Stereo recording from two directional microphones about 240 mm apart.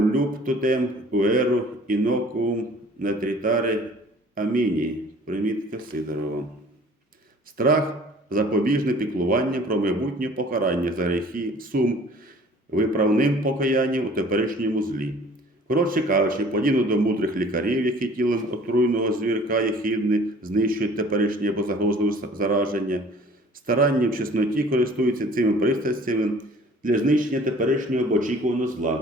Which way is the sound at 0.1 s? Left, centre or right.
Right.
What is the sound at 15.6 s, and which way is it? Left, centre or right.
A man's voice, right.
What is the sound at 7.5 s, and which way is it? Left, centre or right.
A man's voice, right.